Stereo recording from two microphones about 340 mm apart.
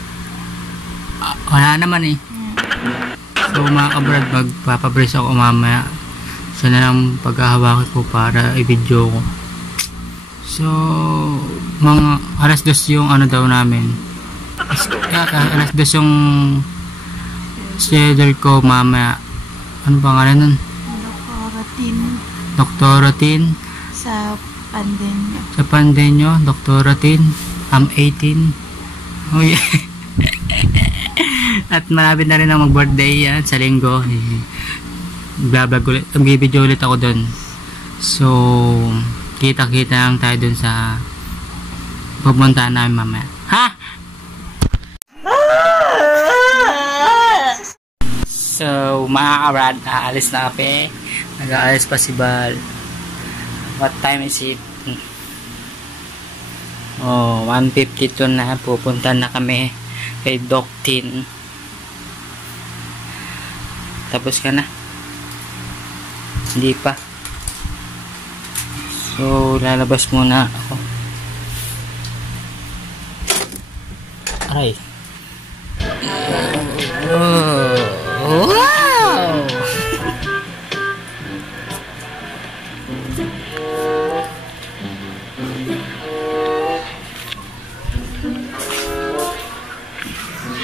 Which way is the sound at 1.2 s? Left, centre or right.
Centre.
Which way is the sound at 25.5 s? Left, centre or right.
Centre.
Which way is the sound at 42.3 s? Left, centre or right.
Centre.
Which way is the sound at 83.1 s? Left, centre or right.
Centre.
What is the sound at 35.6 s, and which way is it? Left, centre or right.
Speech, centre.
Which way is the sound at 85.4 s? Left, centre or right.
Centre.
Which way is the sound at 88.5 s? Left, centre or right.
Centre.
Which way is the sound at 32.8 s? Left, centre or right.
Centre.